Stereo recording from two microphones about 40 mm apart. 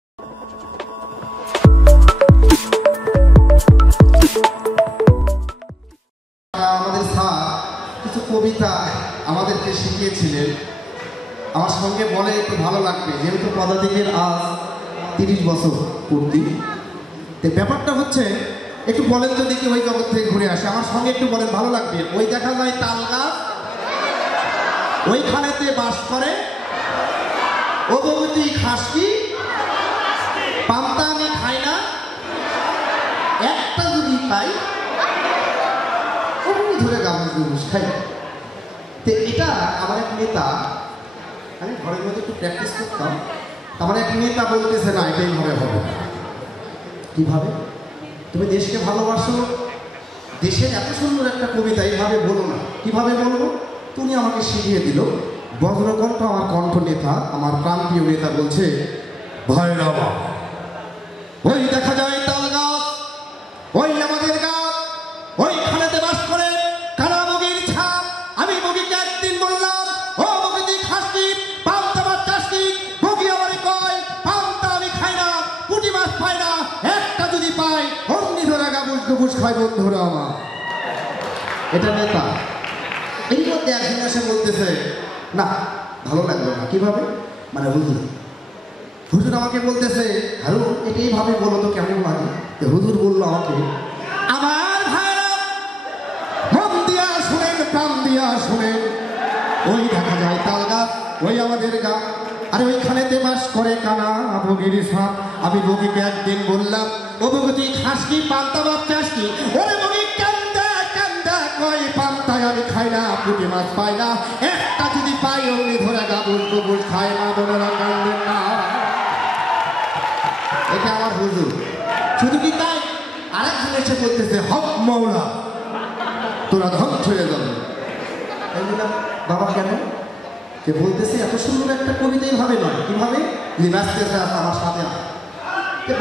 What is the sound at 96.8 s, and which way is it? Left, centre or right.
Music, right.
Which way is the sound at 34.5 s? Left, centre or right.
Centre.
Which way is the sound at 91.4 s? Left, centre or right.
Right.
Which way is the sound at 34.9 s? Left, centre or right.
Centre.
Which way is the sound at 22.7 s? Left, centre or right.
Right.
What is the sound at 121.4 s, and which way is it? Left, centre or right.
Basketball bounce, centre.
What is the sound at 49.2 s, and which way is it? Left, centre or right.
A man's voice, centre.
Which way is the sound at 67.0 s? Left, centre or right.
Right.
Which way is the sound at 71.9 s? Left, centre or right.
Right.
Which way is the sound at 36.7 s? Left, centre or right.
Right.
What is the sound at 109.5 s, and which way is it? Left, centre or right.
Music, right.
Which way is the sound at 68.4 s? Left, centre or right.
Right.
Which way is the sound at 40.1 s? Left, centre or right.
Right.